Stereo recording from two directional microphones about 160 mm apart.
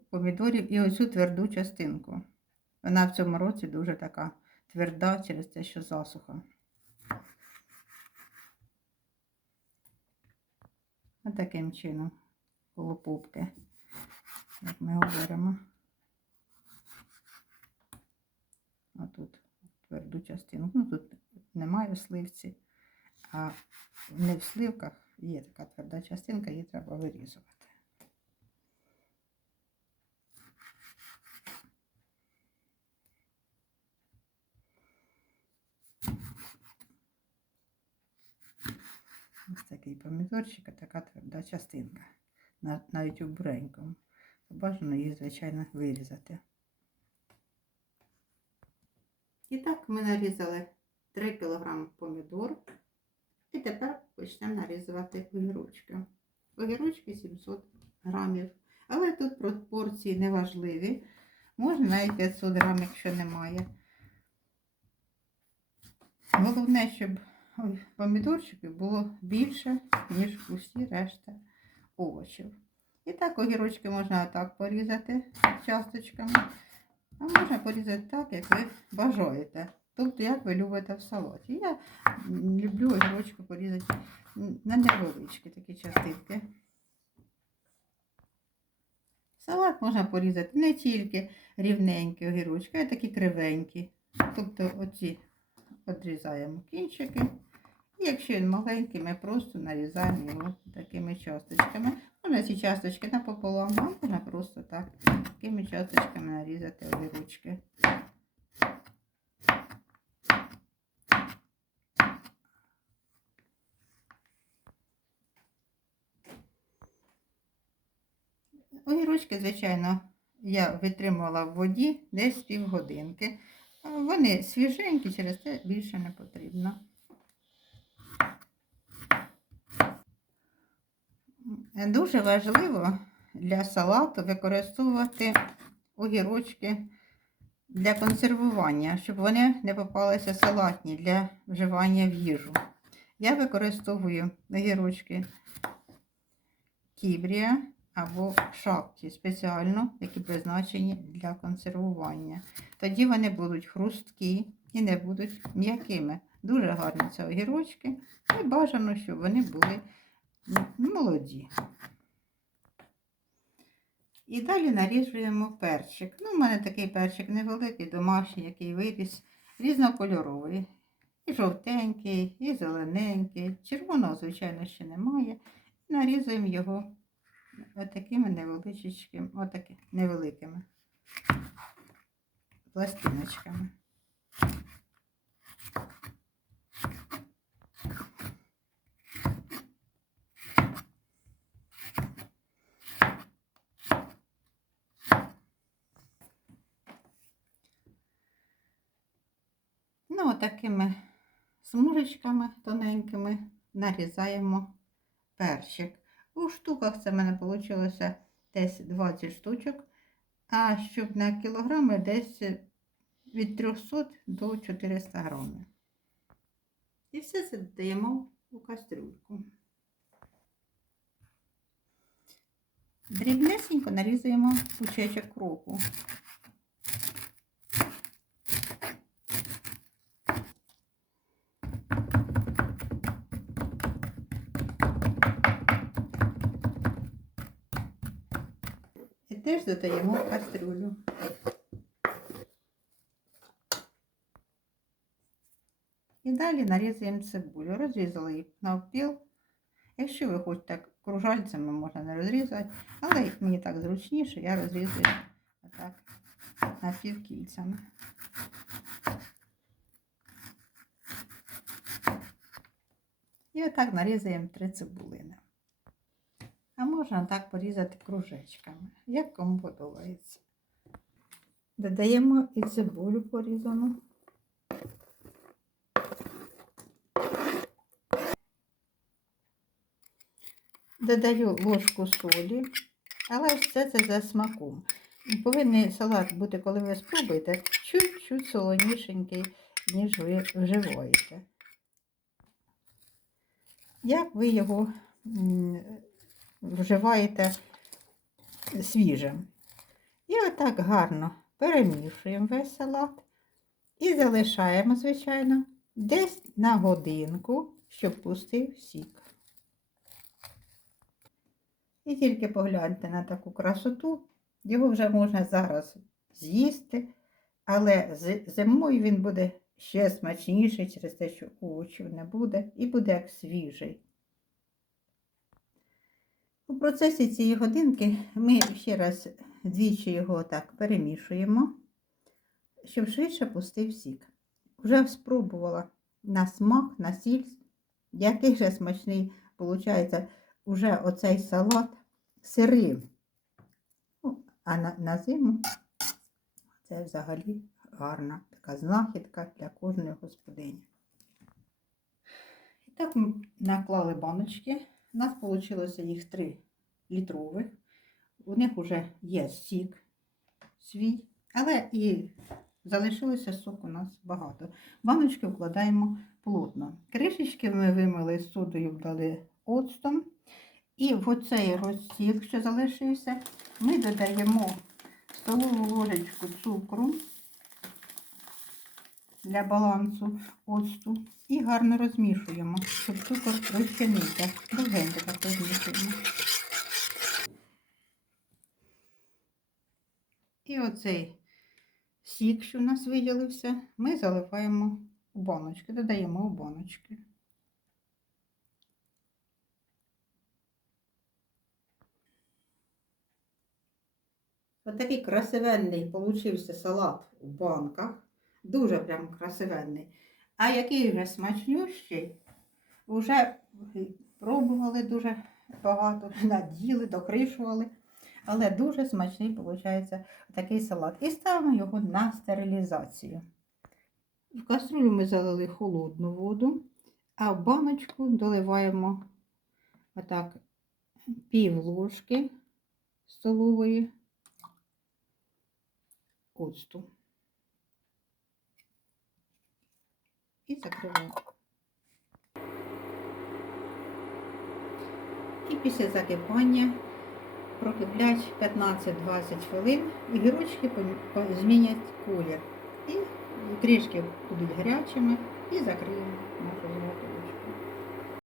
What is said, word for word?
помідорів і оцю тверду частинку. Вона в цьому році дуже така тверда через те, що засуха. Ось таким чином, коло попки, як ми говоримо. А тут тверду частинку. Ну, тут немає сливці, а не в сливках є така тверда частинка, її треба вирізувати. Ось такий помідорчик, а така тверда частинка. Навіть у буренькому. Бажано її, звичайно, вирізати. І так, ми нарізали три кілограми помідор. І тепер почнемо нарізувати огірочки. Огірочки сімсот грамів. Але тут пропорції не важливі. Можна навіть п'ятсот грамів, якщо немає. Головне, щоб помідорчиків було більше, ніж усі решта овочів. І так, огірочки можна отак порізати часточками. А можна порізати так, як ви бажаєте. Тобто, як ви любите в салаті. Я люблю огірочки порізати на невеличкі такі частинки. Салат можна порізати не тільки рівненькі огірочки, а й такі кривенькі. Тобто, оці відрізаємо кінчики. І якщо він маленький, ми просто нарізаємо його такими часточками. Можна ці часточки напополам, а можна просто так, такими часточками нарізати огірочки. Огірочки, звичайно, я витримувала в воді десь півгодинки. Вони свіженькі, через це більше не потрібно. Дуже важливо для салату використовувати огірочки для консервування, щоб вони не попалися салатні для вживання в їжу. Я використовую огірочки Кібрія або Шакті спеціально, які призначені для консервування. Тоді вони будуть хрусткі і не будуть м'якими. Дуже гарні це огірочки і бажано, щоб вони були молоді. І далі наріжуємо перчик. Ну, у мене такий перчик невеликий, домашній, який виріс, різнокольоровий. І жовтенький, і зелененький. Червоного, звичайно, ще немає. І нарізуємо його отакими невеличкими, отакі невеликими пластиночками. Ну, отакими смужечками тоненькими нарізаємо перчик. У штуках це в мене вийшло десь двадцять штучок, а щоб на кілограми десь від трьохсот до чотирьохсот грамів. І все це додаємо у кастрюльку. Дрібнесенько нарізуємо кусочок кропу. Теж додаємо в кастрюлю. І далі нарізаємо цибулю. Розрізала її навпіл. Якщо ви хочете кружальцями, можна не розрізати, але мені так зручніше, я розрізаю отак напівкільцями. І отак нарізаємо три цибулини. А можна так порізати кружечками, як кому подобається. Додаємо і цибулю порізану. Додаю ложку солі, але все це за смаком. Повинен салат бути, коли ви спробуєте, чуть-чуть солонішенький, ніж ви вживаєте. Як ви його вживаєте свіжим. І отак гарно перемішуємо весь салат і залишаємо, звичайно, десь на годинку, щоб пустив сік. І тільки погляньте на таку красоту, його вже можна зараз з'їсти, але зимою він буде ще смачніший через те, що овочів не буде, і буде як свіжий. У процесі цієї годинки ми ще раз двічі його так перемішуємо, щоб швидше пустив сік. Вже спробувала на смак, на сіль, який же смачний виходить уже оцей салат сирим. Ну, а на, на зиму це взагалі гарна така знахідка для кожної господині. І так ми наклали баночки. У нас вийшло їх три літрових. У них вже є сік свій, але і залишилося соку у нас багато. Баночки вкладаємо плотно. Кришечки ми вимили з содою, вдали оцтом. І в оцей розсік, що залишився, ми додаємо столову ложечку цукру для балансу оцту і гарно розмішуємо, щоб цукор розчинився. Довгенько так розмішуємо. І оцей сік, що в нас виділився, ми заливаємо у баночки, додаємо у баночки. Отакий красивенний получився салат у банках. Дуже прям красивенний. А який вже смачнющий, вже пробували дуже багато, наділи, докришували. Але дуже смачний виходить такий салат. І ставимо його на стерилізацію. В каструлю ми залили холодну воду, а в баночку доливаємо отак пів ложки столової оцту. І закриваємо. І після закипання прокиплять п'ятнадцять-двадцять хвилин, і гірочки змінять колір. І трішки будуть гарячими, і закриємо нашу заготовочку.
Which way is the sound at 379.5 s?
10° left (ahead or behind).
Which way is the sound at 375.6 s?
15° left (ahead or behind).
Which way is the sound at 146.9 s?
60° right (ahead or behind).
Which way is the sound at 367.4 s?
20° left (ahead or behind).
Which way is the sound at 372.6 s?
10° left (ahead or behind).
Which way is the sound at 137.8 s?
60° right (ahead or behind).